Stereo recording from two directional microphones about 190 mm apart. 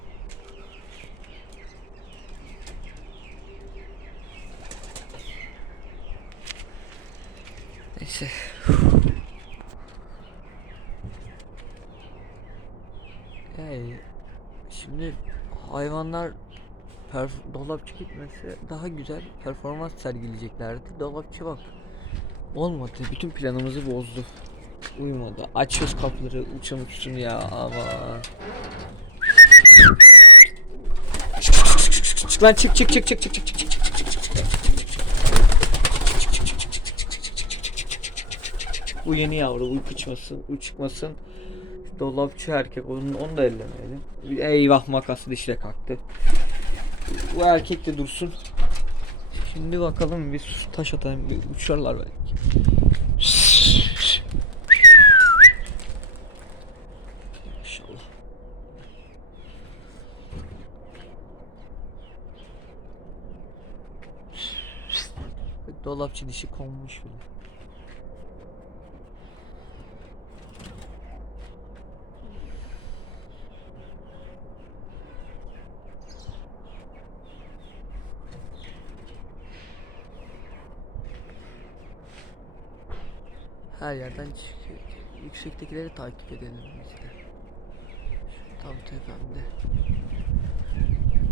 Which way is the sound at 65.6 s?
25° left (ahead or behind).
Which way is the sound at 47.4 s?
25° left (ahead or behind).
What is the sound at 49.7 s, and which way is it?
Speech, 25° left (ahead or behind).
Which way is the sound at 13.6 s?
25° left (ahead or behind).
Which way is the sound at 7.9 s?
25° left (ahead or behind).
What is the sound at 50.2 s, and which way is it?
Speech, 5° left (ahead or behind).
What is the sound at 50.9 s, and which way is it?
A man's voice, 35° left (ahead or behind).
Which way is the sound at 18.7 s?
25° left (ahead or behind).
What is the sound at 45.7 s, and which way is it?
Bird, 15° left (ahead or behind).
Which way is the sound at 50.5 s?
20° left (ahead or behind).